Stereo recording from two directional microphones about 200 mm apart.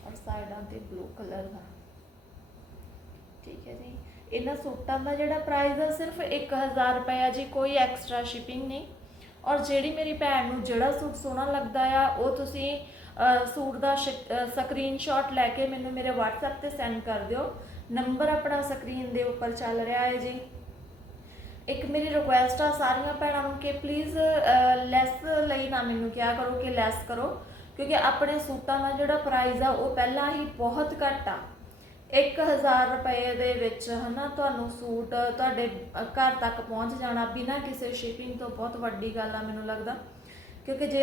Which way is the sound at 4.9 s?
15° right (ahead or behind).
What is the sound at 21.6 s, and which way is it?
A woman's voice, 10° right (ahead or behind).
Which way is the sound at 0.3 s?
15° right (ahead or behind).